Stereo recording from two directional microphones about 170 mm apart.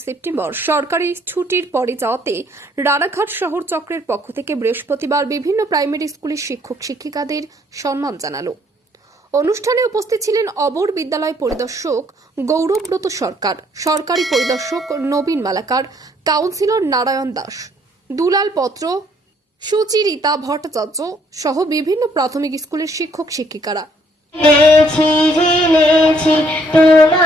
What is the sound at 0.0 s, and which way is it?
Speech, 15° right (ahead or behind).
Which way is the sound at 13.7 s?
20° right (ahead or behind).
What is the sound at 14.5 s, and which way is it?
A woman's voice, 20° right (ahead or behind).